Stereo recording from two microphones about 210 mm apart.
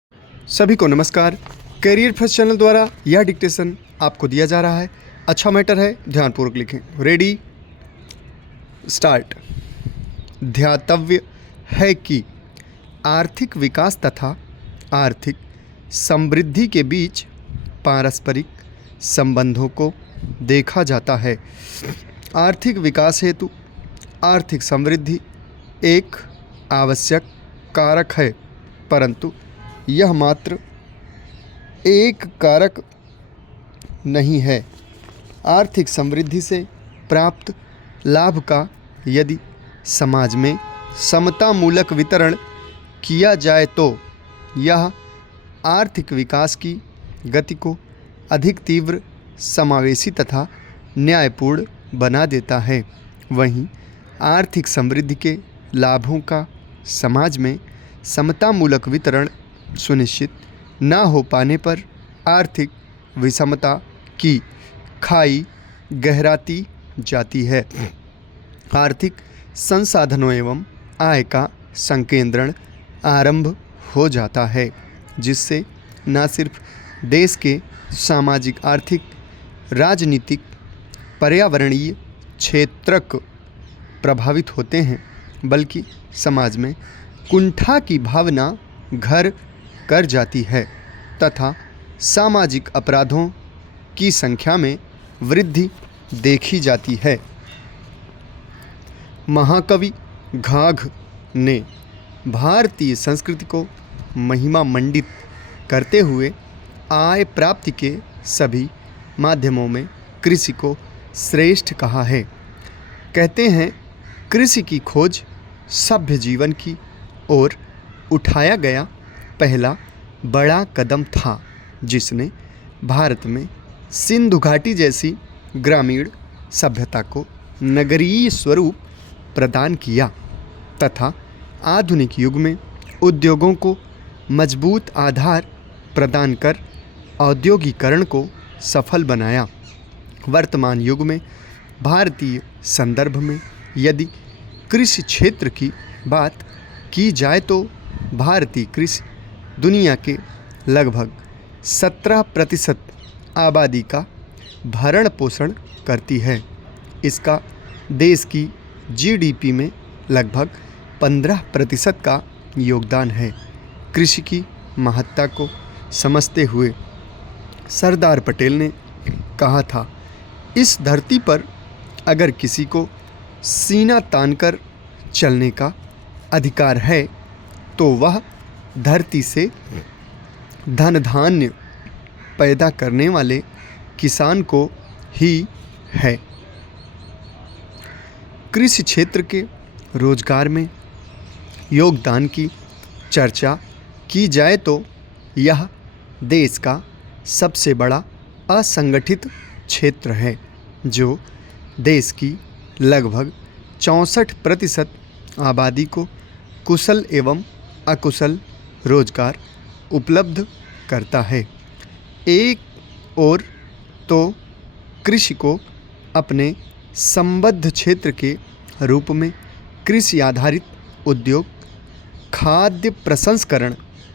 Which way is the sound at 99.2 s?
45° left (ahead or behind).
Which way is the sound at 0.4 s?
50° left (ahead or behind).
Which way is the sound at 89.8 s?
45° left (ahead or behind).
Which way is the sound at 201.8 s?
45° left (ahead or behind).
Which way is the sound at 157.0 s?
45° left (ahead or behind).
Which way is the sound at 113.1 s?
45° left (ahead or behind).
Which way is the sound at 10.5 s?
45° left (ahead or behind).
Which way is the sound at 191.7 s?
45° left (ahead or behind).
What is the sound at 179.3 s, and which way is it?
Speech, 45° left (ahead or behind).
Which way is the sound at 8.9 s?
50° left (ahead or behind).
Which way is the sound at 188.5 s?
45° left (ahead or behind).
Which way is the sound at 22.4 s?
45° left (ahead or behind).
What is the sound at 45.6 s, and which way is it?
A man's voice, 45° left (ahead or behind).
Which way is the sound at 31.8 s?
45° left (ahead or behind).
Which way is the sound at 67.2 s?
45° left (ahead or behind).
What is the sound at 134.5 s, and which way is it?
A man's voice, 45° left (ahead or behind).